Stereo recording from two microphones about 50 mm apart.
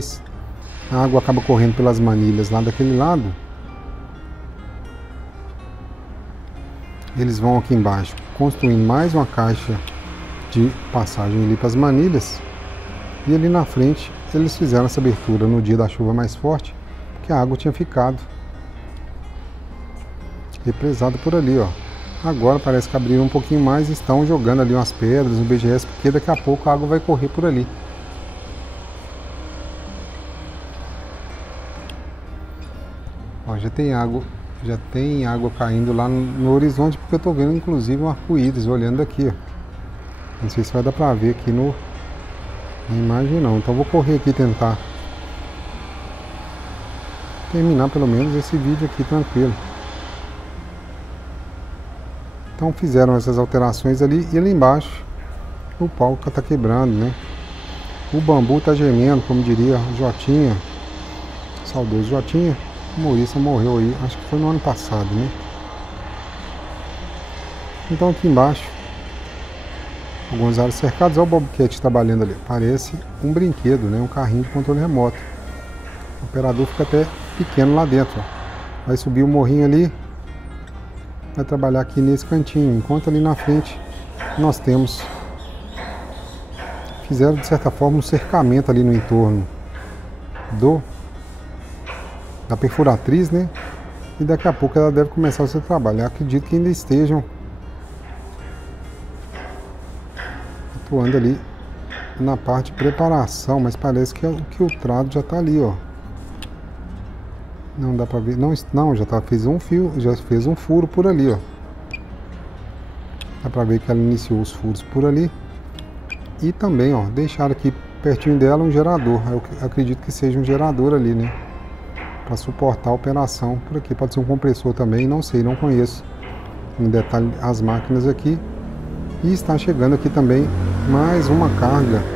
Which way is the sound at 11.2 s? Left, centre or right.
Right.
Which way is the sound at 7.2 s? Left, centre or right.
Centre.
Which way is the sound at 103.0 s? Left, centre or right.
Centre.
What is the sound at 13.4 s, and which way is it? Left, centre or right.
Speech, right.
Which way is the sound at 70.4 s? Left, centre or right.
Centre.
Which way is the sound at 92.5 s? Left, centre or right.
Centre.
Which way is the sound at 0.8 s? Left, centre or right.
Right.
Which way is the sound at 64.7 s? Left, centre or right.
Centre.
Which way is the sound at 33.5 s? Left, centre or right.
Centre.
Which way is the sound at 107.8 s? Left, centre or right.
Centre.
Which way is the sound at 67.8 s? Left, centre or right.
Centre.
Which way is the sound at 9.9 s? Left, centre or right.
Right.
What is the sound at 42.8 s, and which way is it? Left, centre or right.
Speech, right.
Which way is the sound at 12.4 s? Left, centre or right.
Right.